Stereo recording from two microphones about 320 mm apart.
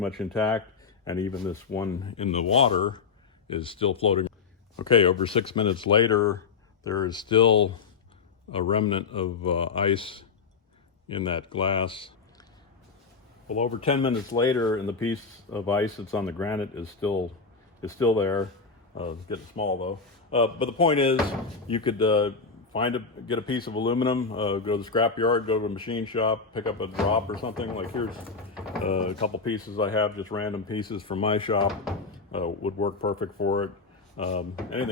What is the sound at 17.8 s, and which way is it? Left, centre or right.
Speech, centre.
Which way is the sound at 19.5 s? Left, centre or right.
Centre.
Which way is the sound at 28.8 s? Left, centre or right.
Centre.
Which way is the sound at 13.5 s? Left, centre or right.
Left.